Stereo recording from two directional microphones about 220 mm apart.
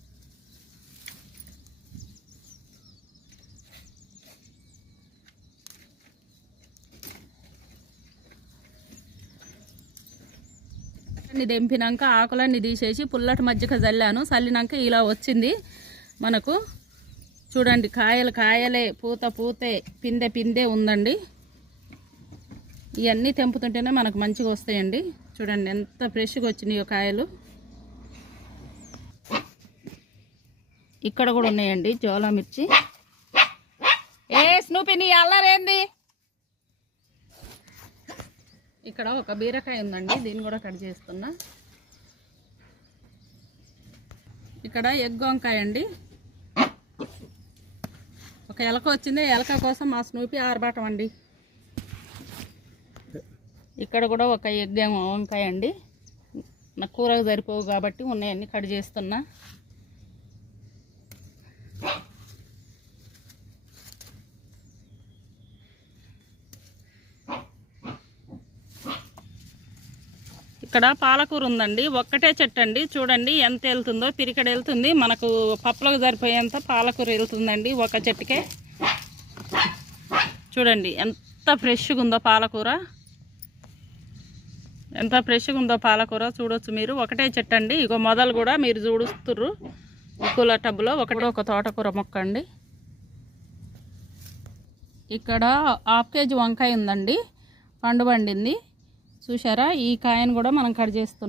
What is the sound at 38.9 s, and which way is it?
Speech, 45° right (ahead or behind).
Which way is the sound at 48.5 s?
50° right (ahead or behind).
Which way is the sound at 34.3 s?
25° left (ahead or behind).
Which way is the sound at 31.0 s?
30° left (ahead or behind).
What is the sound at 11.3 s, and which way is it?
Speech, 45° right (ahead or behind).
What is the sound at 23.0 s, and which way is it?
Speech, 40° right (ahead or behind).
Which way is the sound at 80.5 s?
30° right (ahead or behind).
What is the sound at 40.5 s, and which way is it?
Speech, 45° right (ahead or behind).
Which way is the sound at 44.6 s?
55° right (ahead or behind).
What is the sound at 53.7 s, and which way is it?
Speech, 35° left (ahead or behind).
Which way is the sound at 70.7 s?
20° right (ahead or behind).